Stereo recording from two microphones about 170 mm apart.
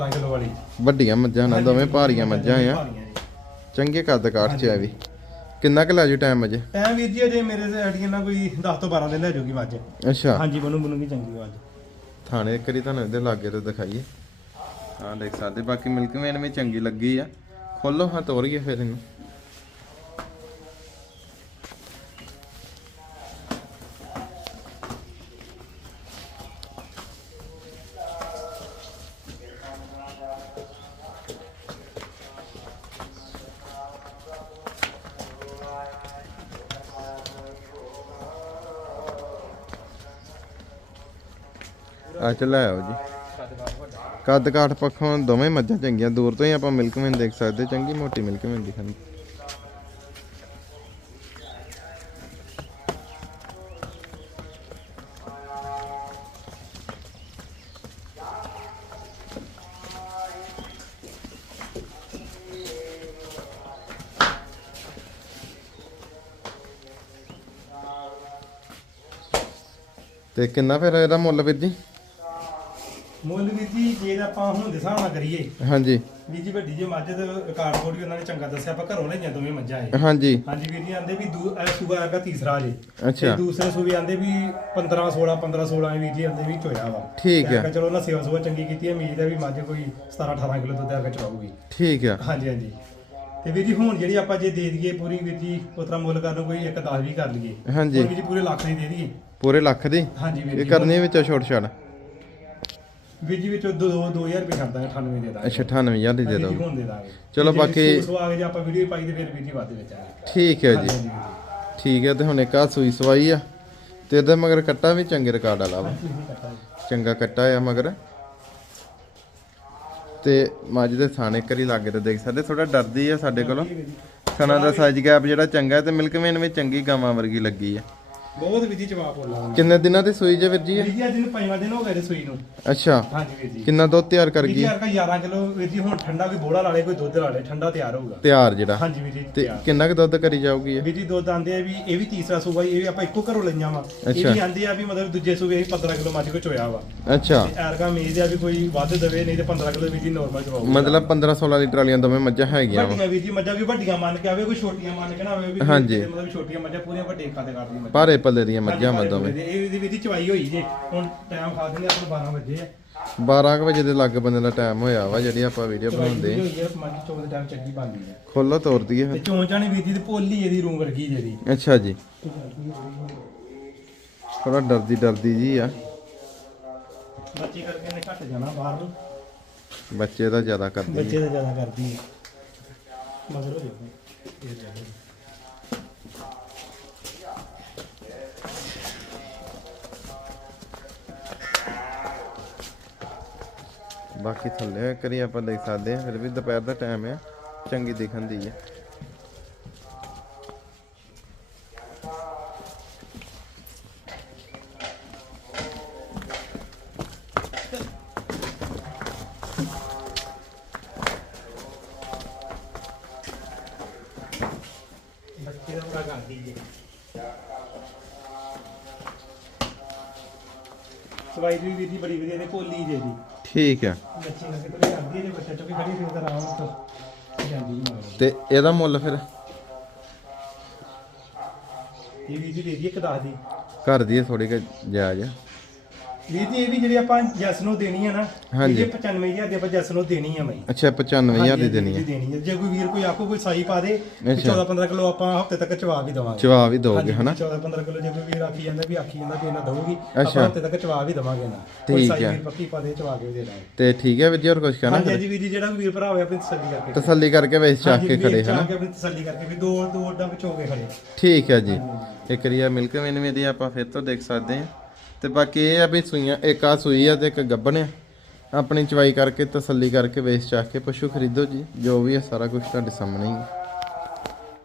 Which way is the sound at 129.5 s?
25° left (ahead or behind).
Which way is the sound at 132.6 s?
25° left (ahead or behind).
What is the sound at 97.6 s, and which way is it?
Speech, 20° left (ahead or behind).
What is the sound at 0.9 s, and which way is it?
A man's voice, 30° left (ahead or behind).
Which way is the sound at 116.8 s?
25° left (ahead or behind).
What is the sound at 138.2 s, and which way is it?
A man's voice, 30° left (ahead or behind).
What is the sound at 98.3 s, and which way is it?
A man's voice, 10° left (ahead or behind).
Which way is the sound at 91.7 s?
20° left (ahead or behind).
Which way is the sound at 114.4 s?
25° left (ahead or behind).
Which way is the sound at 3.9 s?
15° left (ahead or behind).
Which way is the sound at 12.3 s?
30° left (ahead or behind).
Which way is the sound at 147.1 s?
20° left (ahead or behind).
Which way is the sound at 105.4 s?
25° left (ahead or behind).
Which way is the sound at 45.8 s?
15° left (ahead or behind).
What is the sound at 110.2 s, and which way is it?
Speech, 25° left (ahead or behind).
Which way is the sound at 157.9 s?
30° left (ahead or behind).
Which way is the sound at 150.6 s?
25° left (ahead or behind).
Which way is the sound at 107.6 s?
25° left (ahead or behind).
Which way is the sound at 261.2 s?
25° left (ahead or behind).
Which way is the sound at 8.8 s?
25° left (ahead or behind).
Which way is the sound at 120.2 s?
30° left (ahead or behind).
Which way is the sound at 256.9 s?
30° left (ahead or behind).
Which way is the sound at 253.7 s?
25° left (ahead or behind).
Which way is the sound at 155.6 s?
25° left (ahead or behind).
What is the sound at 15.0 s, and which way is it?
A man's voice, 15° left (ahead or behind).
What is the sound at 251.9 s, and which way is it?
Speech, 20° left (ahead or behind).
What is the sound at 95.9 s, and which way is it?
A man's voice, 5° left (ahead or behind).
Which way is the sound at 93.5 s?
25° left (ahead or behind).